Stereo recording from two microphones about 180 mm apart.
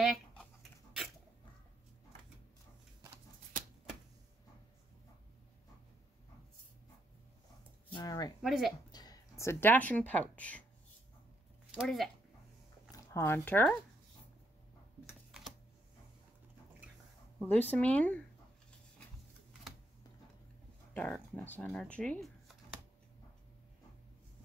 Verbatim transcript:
All right. What is it? It's a dashing pouch. What is it? Haunter. Lusamine. Darkness Energy.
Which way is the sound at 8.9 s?
20° left (ahead or behind).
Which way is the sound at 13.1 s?
15° left (ahead or behind).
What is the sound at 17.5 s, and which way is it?
Speech, 10° left (ahead or behind).